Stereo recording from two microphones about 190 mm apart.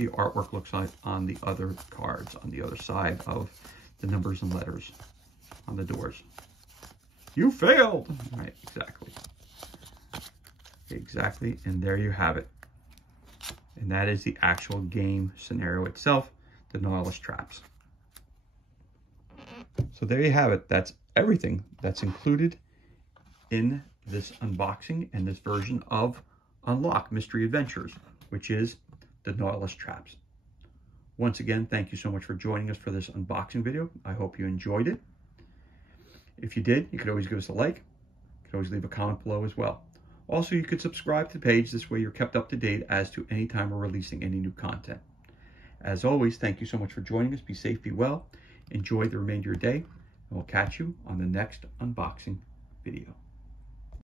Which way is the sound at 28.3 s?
10° right (ahead or behind).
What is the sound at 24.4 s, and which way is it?
Speech, 10° right (ahead or behind).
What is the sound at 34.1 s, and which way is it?
Speech, 10° right (ahead or behind).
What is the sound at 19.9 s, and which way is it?
Speech, 15° right (ahead or behind).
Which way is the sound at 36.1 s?
10° right (ahead or behind).